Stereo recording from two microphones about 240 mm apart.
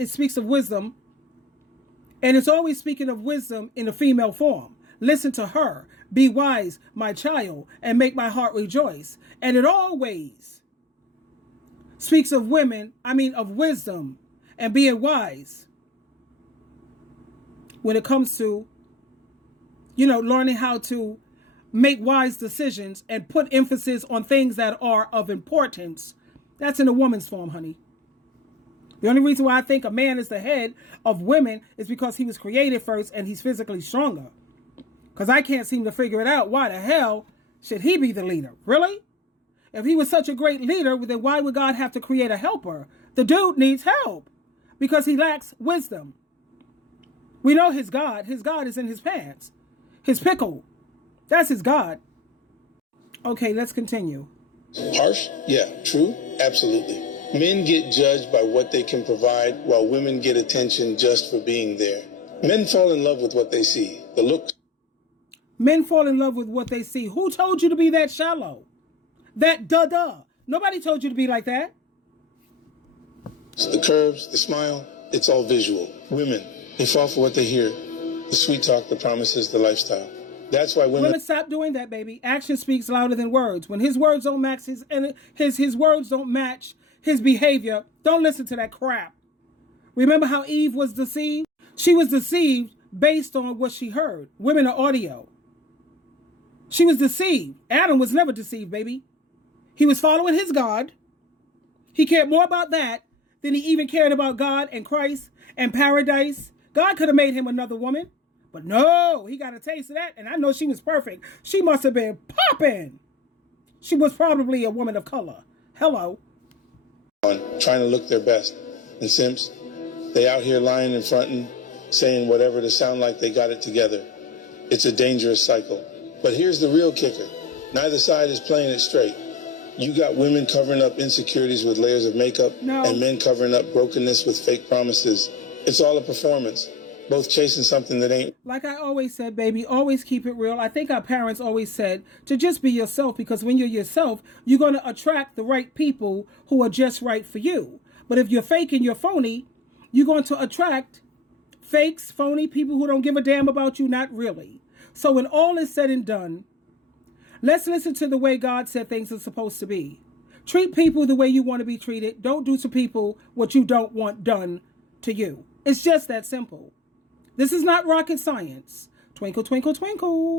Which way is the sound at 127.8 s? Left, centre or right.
Left.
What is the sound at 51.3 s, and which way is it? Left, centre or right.
Speech, centre.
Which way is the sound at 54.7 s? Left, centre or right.
Left.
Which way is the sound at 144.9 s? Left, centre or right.
Left.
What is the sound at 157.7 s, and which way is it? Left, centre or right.
A woman's voice, centre.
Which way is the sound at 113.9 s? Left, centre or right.
Left.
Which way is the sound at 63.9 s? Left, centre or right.
Left.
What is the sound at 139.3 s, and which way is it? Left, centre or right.
Speech, centre.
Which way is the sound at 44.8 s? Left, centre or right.
Centre.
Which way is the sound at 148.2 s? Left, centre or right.
Centre.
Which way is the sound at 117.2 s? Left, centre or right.
Left.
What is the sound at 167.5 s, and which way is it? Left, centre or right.
A woman's voice, centre.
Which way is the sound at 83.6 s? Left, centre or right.
Centre.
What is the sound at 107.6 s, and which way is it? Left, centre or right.
Speech, left.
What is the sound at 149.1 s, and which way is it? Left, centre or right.
Speech, centre.